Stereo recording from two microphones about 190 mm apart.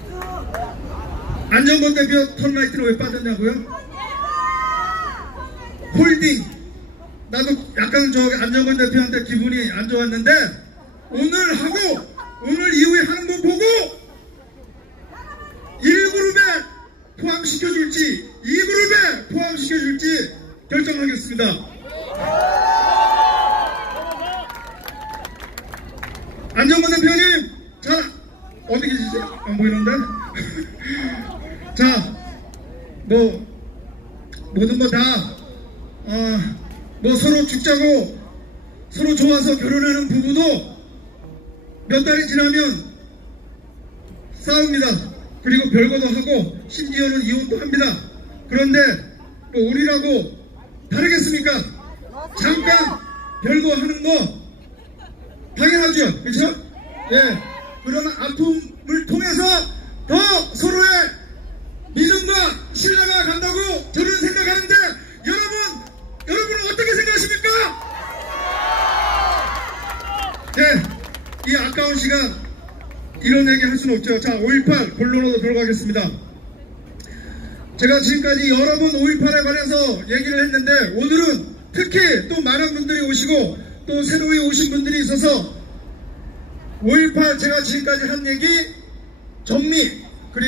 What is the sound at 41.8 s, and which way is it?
A man's voice, 55° right (ahead or behind).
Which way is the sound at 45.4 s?
55° right (ahead or behind).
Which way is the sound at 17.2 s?
60° right (ahead or behind).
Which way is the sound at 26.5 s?
60° right (ahead or behind).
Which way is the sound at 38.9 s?
55° right (ahead or behind).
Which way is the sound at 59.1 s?
15° right (ahead or behind).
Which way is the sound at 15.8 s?
60° right (ahead or behind).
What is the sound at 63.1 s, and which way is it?
Speech, 35° right (ahead or behind).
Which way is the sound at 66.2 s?
60° right (ahead or behind).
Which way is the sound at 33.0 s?
60° right (ahead or behind).